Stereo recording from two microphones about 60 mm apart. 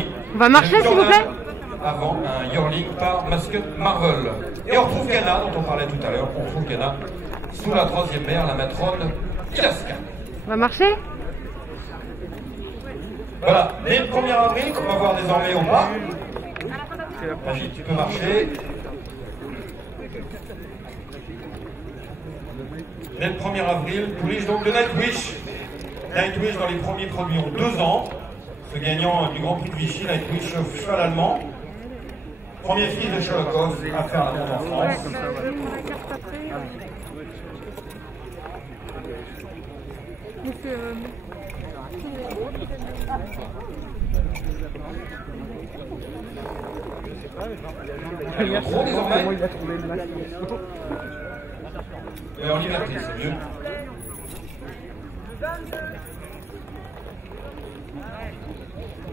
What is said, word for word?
On va marcher là, s'il vous plaît. Avant un Yearling par Mascot Marvel. Et on retrouve Ghana, dont on parlait tout à l'heure. On retrouve Ghana sous la troisième mère, la matrone Ilaska. On va marcher. Voilà, dès le premier avril, qu'on va voir désormais au bas. Magie, tu peux marcher. Dès le premier avril, pouliche donc de Nightwish. Nightwish dans les premiers produits ont deux ans. Ce gagnant du Grand Prix de Vichy, Nightwish, cheval allemand. Premier fils de Sholokov à faire la montre en France. Trop désormais. Et en liberté, c'est mieux.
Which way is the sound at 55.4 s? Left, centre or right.
Left.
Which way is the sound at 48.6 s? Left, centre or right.
Right.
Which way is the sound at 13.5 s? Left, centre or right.
Right.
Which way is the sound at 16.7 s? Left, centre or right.
Centre.